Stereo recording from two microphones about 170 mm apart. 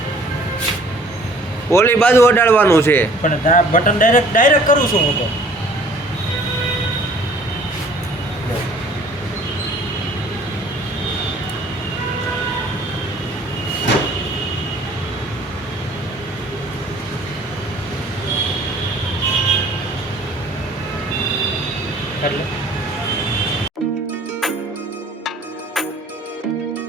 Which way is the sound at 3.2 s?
50° left (ahead or behind).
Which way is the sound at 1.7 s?
15° left (ahead or behind).